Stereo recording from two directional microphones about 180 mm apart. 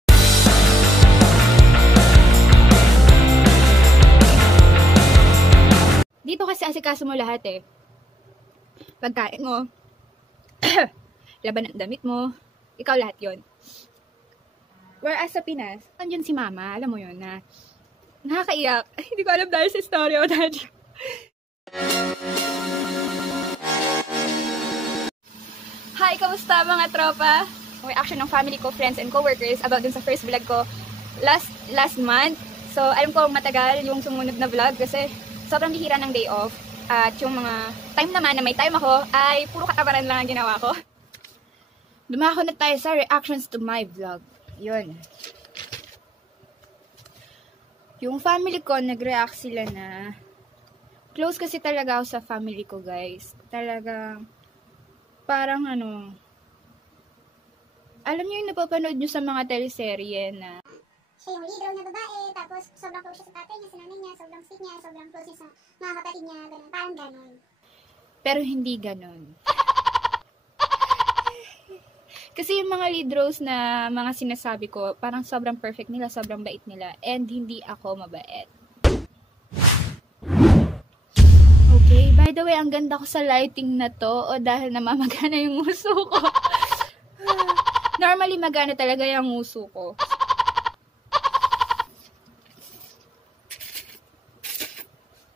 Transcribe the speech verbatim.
Dito kasi asikaso mo lahat eh. Pagkain mo, laban ng damit mo, ikaw lahat yon. Whereas sa Pinas, andyan si mama, alam mo yun, na nakakaiyak. Ay, hindi ko alam dahil sa story o dahil. Hi, kamusta mga tropa? Reaction ng family ko, friends, and co-workers about dun sa first vlog ko last last month. So, alam ko matagal yung sumunod na vlog kasi sobrang bihira ng day off. At yung mga time naman na may time ako ay puro katabaran lang ang ginawa ko. Dumako na tayo sa reactions to my vlog. Yun. Yung family ko, nag-react sila na close kasi talaga ako sa family ko, guys. Talagang parang ano, alam niyo yung napapanood nyo sa mga teleserye na siya yung leader na babae, tapos sobrang close siya sa tatay niya, sa nanay niya, sobrang sweet niya, sobrang close niya sa mga kapatid niya, ganun, parang ganun. Pero hindi ganun. Kasi yung mga lead roles na mga sinasabi ko, parang sobrang perfect nila, sobrang bait nila, and hindi ako mabait. Okay, by the way, ang ganda ko sa lighting na to, o dahil namamagana yung muso ko. Normally, magana talaga yung muso ko.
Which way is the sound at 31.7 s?
35° right (ahead or behind).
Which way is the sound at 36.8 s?
Centre (ahead or behind).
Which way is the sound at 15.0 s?
5° left (ahead or behind).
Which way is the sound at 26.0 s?
35° right (ahead or behind).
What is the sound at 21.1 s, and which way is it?
Music, centre (ahead or behind).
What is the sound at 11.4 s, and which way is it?
A woman's voice, 5° right (ahead or behind).